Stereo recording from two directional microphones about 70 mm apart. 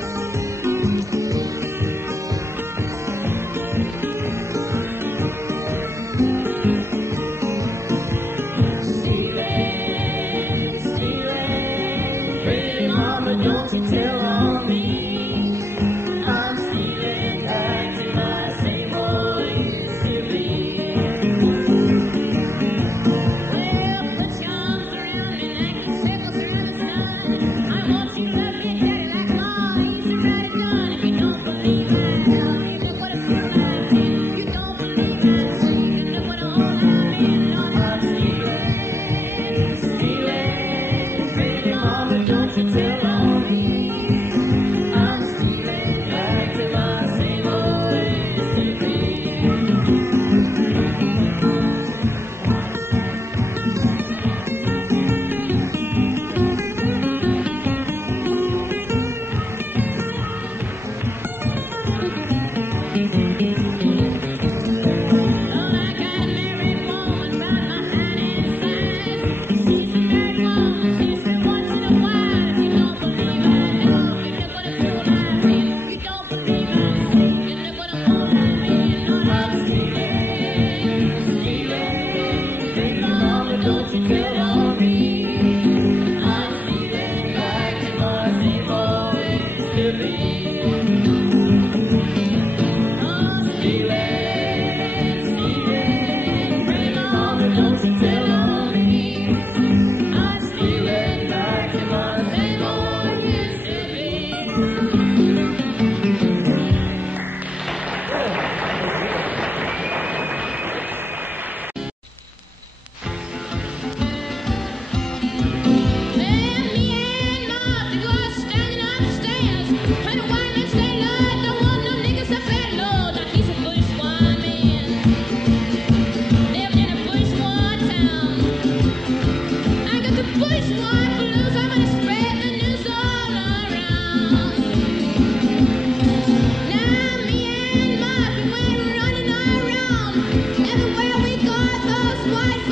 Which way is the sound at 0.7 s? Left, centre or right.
Right.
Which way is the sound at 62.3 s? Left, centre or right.
Right.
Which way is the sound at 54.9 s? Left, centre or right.
Right.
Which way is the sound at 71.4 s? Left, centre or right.
Right.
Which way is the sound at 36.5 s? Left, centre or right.
Right.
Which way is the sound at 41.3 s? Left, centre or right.
Right.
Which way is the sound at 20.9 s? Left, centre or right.
Right.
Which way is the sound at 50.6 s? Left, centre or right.
Right.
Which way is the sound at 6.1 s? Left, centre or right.
Right.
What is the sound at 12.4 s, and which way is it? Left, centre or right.
Music, right.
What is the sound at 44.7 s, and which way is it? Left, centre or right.
Music, right.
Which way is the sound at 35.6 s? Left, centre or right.
Right.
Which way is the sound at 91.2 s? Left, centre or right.
Right.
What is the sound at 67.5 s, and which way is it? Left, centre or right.
Music, right.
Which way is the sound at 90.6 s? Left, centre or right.
Right.